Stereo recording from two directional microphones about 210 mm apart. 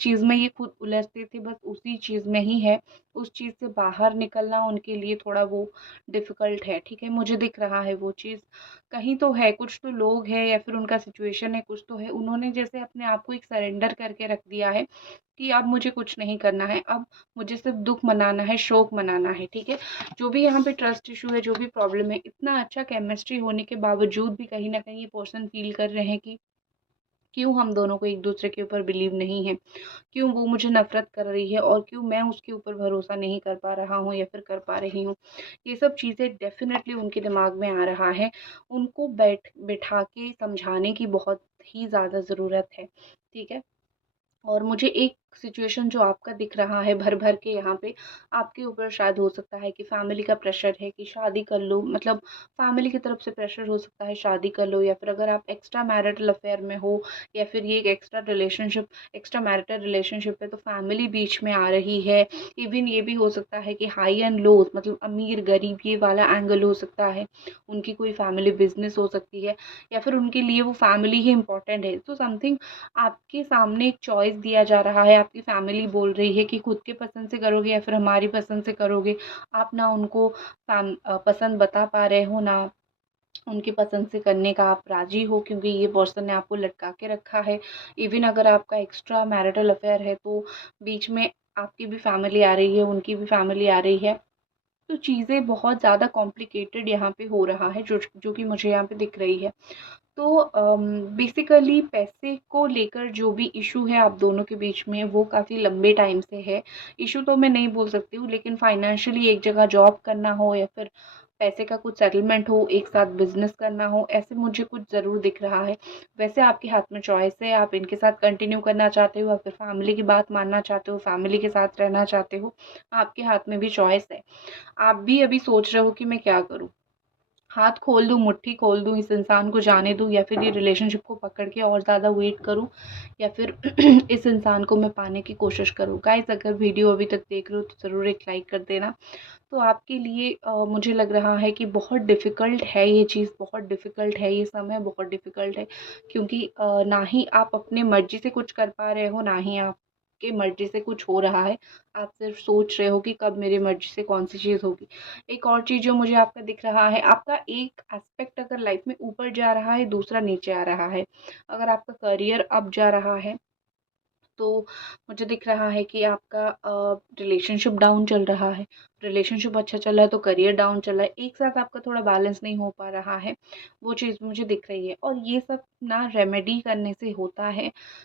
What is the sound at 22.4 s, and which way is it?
Speech, 40° right (ahead or behind).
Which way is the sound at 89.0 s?
40° right (ahead or behind).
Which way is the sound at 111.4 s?
40° right (ahead or behind).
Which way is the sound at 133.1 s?
45° right (ahead or behind).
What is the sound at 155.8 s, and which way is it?
Speech, 45° right (ahead or behind).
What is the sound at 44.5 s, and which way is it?
A woman's voice, 45° right (ahead or behind).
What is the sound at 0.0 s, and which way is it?
Speech, 40° right (ahead or behind).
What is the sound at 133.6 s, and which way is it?
A woman's voice, 45° right (ahead or behind).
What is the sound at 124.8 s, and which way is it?
Speech, 50° right (ahead or behind).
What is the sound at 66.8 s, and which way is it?
A woman's voice, 40° right (ahead or behind).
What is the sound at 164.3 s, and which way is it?
A woman's voice, 50° right (ahead or behind).